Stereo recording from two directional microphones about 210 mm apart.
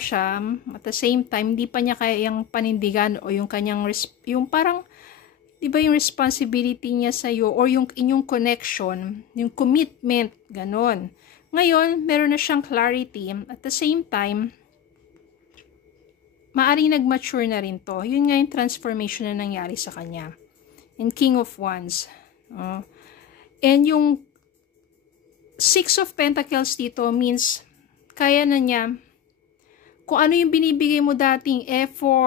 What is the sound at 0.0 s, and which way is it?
Speech, 45° left (ahead or behind).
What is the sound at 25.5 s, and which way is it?
Speech, 45° left (ahead or behind).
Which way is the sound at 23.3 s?
45° left (ahead or behind).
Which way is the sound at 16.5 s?
45° left (ahead or behind).